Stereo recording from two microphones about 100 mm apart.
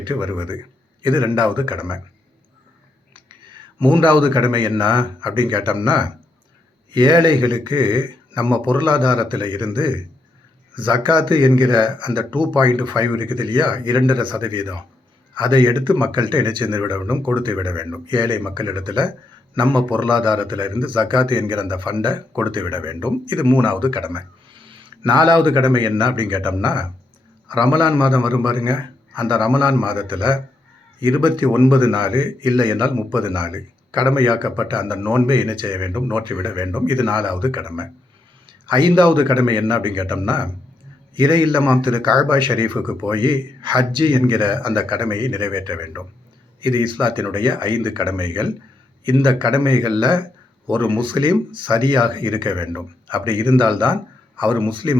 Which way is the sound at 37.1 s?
55° right (ahead or behind).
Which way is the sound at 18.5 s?
50° right (ahead or behind).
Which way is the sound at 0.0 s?
55° right (ahead or behind).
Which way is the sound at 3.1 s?
55° right (ahead or behind).